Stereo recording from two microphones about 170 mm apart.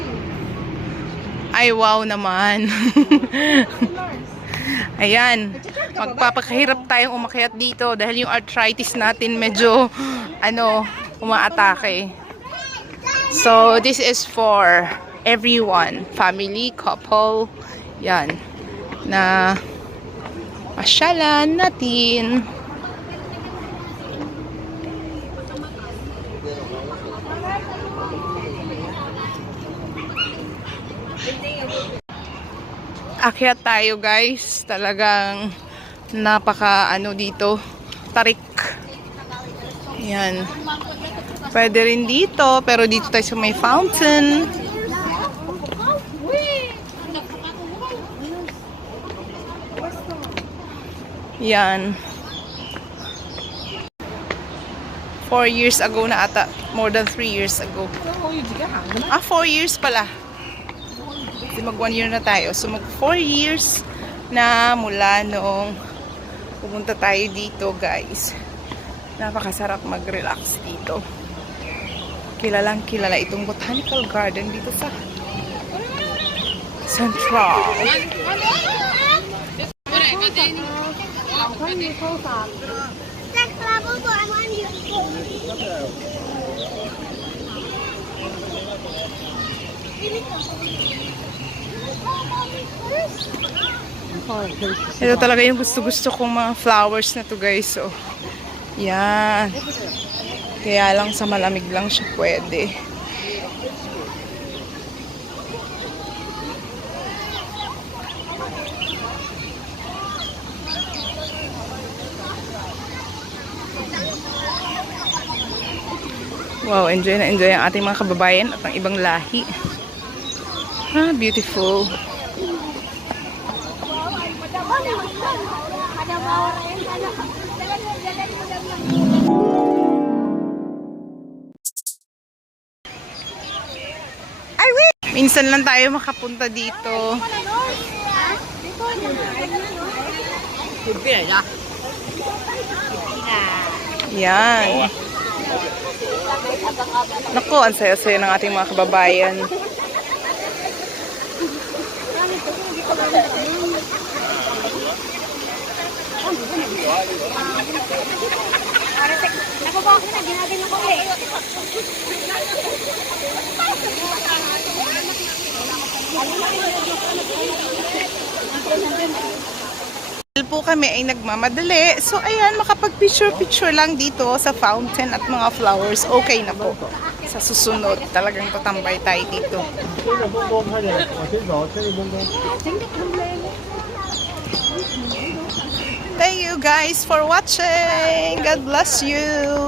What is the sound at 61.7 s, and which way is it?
Speech, centre (ahead or behind).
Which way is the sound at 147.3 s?
5° left (ahead or behind).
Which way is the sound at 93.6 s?
70° right (ahead or behind).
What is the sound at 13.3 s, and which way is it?
Speech, 10° left (ahead or behind).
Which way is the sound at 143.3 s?
40° left (ahead or behind).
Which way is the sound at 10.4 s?
20° left (ahead or behind).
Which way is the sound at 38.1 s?
10° left (ahead or behind).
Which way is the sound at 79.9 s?
45° left (ahead or behind).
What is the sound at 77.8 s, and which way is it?
Speech, 40° left (ahead or behind).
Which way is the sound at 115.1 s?
10° left (ahead or behind).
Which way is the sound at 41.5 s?
10° left (ahead or behind).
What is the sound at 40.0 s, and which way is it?
Speech, centre (ahead or behind).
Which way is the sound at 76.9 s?
10° left (ahead or behind).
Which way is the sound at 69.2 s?
10° left (ahead or behind).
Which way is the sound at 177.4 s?
5° left (ahead or behind).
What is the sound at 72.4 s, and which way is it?
Speech, 10° left (ahead or behind).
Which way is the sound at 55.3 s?
5° left (ahead or behind).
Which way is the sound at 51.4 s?
5° left (ahead or behind).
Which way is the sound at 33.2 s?
10° left (ahead or behind).